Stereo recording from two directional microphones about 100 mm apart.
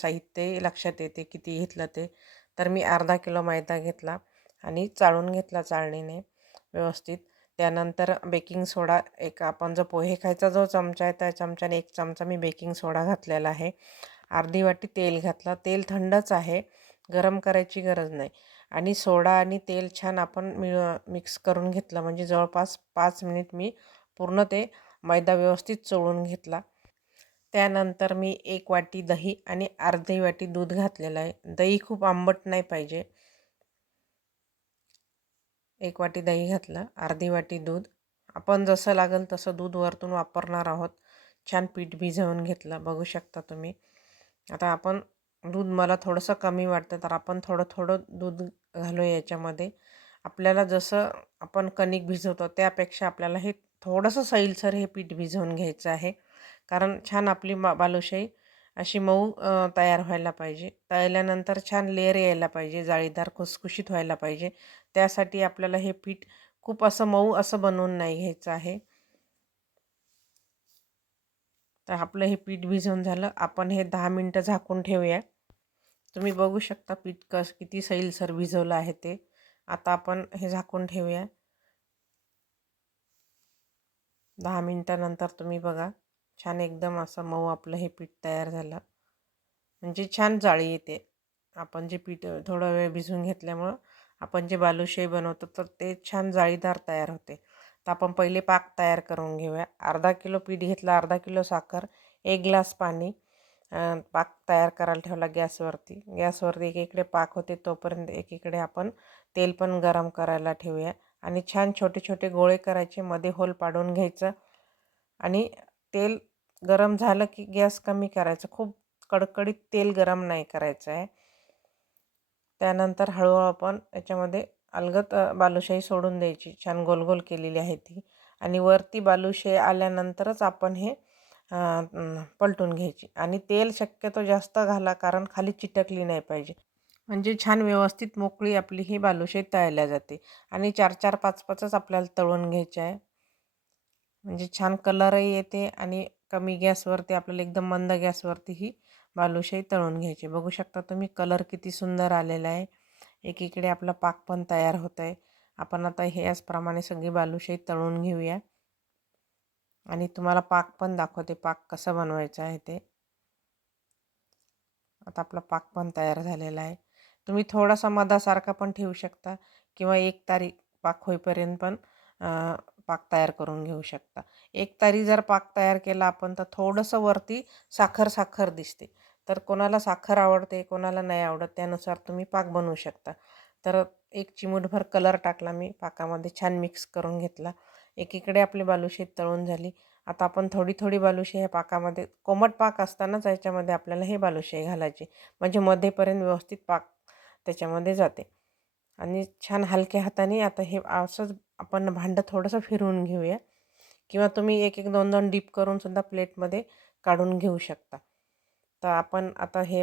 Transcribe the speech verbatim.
साहित्य लक्षात येते किती घेतलं ते. तर मी अर्धा किलो मैदा घेतला आणि चाळून घेतला चाळणीने व्यवस्थित. त्यानंतर बेकिंग सोडा एक आपण जो पोहे खायचा जो चमचा आहे त्या चमच्याने एक चमचा मी बेकिंग सोडा घातलेला आहे. अर्धी वाटी तेल घातलं. तेल थंडच आहे, गरम करायची गरज नाही. आणि सोडा आणि तेल छान आपण मिळ मिक्स करून घेतलं. म्हणजे जवळपास पाच मिनिट मी पूर्ण ते मैदा व्यवस्थित चोळून घेतला. त्यानंतर मी एक वाटी दही आणि अर्धी वाटी दूध घातलेलं आहे. दही खूप आंबट नाही पाहिजे. एक वाटी दही घातलं, अर्धी वाटी दूध. आपण जसं लागेल तसं दूध वरतून वापरणार आहोत. छान पीठ भिजवून घेतलं, बघू शकता तुम्ही. आता आपण दूध मला थोडंसं कमी वाटतं तर आपण थोडं थोडं दूध घालू याच्यामध्ये. आपल्याला जसं आपण कणिक भिजवतो त्यापेक्षा आपल्याला हे थोडंसं सैलसर हे पीठ भिजवून घ्यायचं आहे. कारण छान आपली मा बालुशाही अशी मऊ तयार व्हायला पाहिजे. तळल्यानंतर छान लेअर यायला पाहिजे, जाळीदार खुसखुशीत व्हायला पाहिजे. त्यासाठी आपल्याला हे पीठ खूप असं मऊ असं बनवून नाही घ्यायचं आहे. तर आपलं हे पीठ भिजवून झालं. आपण हे दहा मिनटं झाकून ठेवूया. तुम्ही बघू शकता पीठ कस किती सैलसर भिजवलं आहे ते. आता आपण हे झाकून ठेवूया. दहा मिनटानंतर तुम्ही बघा छान एकदम असं मऊ आपलं हे पीठ तयार झालं. म्हणजे छान जाळी येते. आपण जे पीठ थोडा वेळ भिजवून घेतल्यामुळं आपण जे बालुशाही बनवतो तर ते छान जाळीदार तयार होते. तर आपण पहिले पाक तयार करून घेऊया. अर्धा किलो पीठ घेतला, अर्धा किलो साखर, एक ग्लास पाणी पाक तयार करायला ठेवला गॅसवरती. गॅसवरती एकीकडे पाक होते तोपर्यंत एकीकडे आपण तेल पण गरम करायला ठेवूया. आणि छान छोटे छोटे गोळे करायचे, मध्ये होल पाडून घ्यायचं. आणि तेल गरम झालं की गॅस कमी करायचं. खूप कडकडीत तेल गरम नाही करायचं आहे. त्यानंतर हळूहळू आपण याच्यामध्ये अलगद बालुशाही सोडून द्यायची. छान गोलगोल केलेली आहे ती. आणि वरती बालुशाही आल्यानंतरच आपण हे पलटून घ्यायची. आणि तेल शक्यतो जास्त घाला कारण खाली चिटकली नाही पाहिजे. म्हणजे छान व्यवस्थित मोकळी आपली ही बालुशाही तळल्या जाते. आणि चार चार पाच पाचच आपल्याला तळून घ्यायचे आहे. म्हणजे छान कलरही येते. आणि कमी गॅसवरती आपल्याला एकदम मंद गॅसवरती ही बालुशाही तळून घ्यायची. बघू शकता तुम्ही कलर किती सुंदर आलेला आहे. एकीकडे आपला पाक पण तयार होत आहे. आपण आता हे याचप्रमाणे सगळी बालुशाही तळून घेऊया. आणि तुम्हाला पाक पण दाखवते पाक कसं बनवायचं आहे ते. आता आपला पाक पण तयार झालेला आहे. तुम्ही थोडासा मधासारखा पण ठेवू शकता किंवा एक तारी पाक होईपर्यंत पण पाक तयार करून घेऊ शकता. एक तारी जर पाक तयार केला आपण तर थोडंसं वरती साखर साखर दिसते. तर कोणाला साखर आवडते कोणाला नाही आवडत त्यानुसार तुम्ही पाक बनवू शकता. तर एक चिमूटभर कलर टाकला मी पाकामध्ये, छान मिक्स करून घेतला. एकीकडे आपली बालुशाही तळून झाली. आता आपण थोडी थोडी बालुशाही ह्या पाकामध्ये, कोमट पाक असतानाच याच्यामध्ये आपल्याला हे बालुशाही घालायची. म्हणजे मध्येपर्यंत व्यवस्थित पाक त्याच्यामध्ये जाते. आणि छान हलक्या हाताने आता हे असंच आपण भांडं थोडंसं फिरवून घेऊया. किंवा तुम्ही एक एक दोन दोन डीप करून सुद्धा प्लेटमध्ये काढून घेऊ शकता. तर आपण आता हे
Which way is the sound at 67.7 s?
15° right (ahead or behind).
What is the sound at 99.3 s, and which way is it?
A woman's voice, 15° right (ahead or behind).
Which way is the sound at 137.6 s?
20° right (ahead or behind).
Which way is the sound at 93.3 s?
30° right (ahead or behind).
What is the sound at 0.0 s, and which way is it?
Speech, 35° right (ahead or behind).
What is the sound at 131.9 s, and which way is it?
Speech, 15° right (ahead or behind).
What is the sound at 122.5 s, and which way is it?
Speech, 25° right (ahead or behind).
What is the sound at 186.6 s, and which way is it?
Speech, 30° right (ahead or behind).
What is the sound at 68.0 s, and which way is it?
Speech, 30° right (ahead or behind).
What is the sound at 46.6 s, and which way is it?
Speech, 30° right (ahead or behind).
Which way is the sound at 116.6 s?
25° right (ahead or behind).